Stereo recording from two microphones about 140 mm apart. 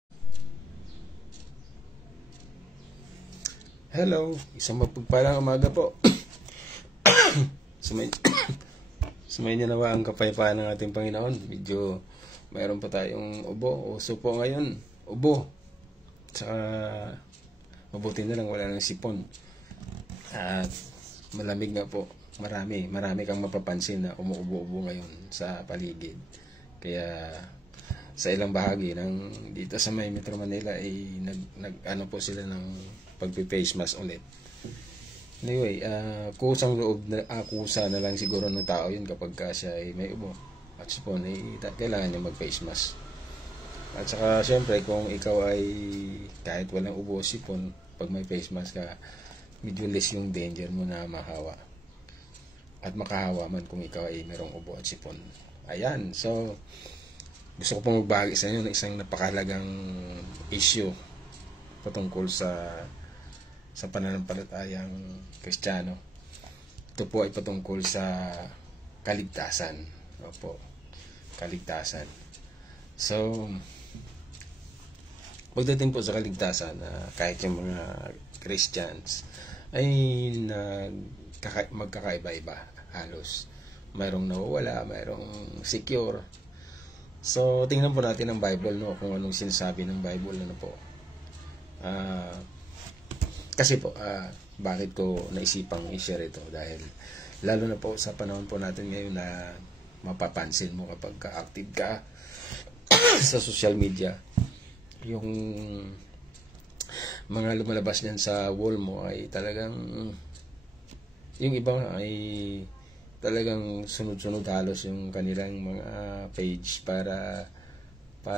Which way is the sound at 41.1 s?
25° left (ahead or behind).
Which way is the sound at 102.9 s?
15° left (ahead or behind).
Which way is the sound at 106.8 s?
25° left (ahead or behind).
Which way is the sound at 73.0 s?
25° left (ahead or behind).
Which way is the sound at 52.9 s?
20° left (ahead or behind).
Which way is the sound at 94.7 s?
20° left (ahead or behind).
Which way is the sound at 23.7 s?
20° left (ahead or behind).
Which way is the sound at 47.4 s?
20° left (ahead or behind).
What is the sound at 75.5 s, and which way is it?
Speech, 25° left (ahead or behind).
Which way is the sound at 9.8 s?
25° left (ahead or behind).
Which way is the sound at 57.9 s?
25° left (ahead or behind).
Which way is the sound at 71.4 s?
20° left (ahead or behind).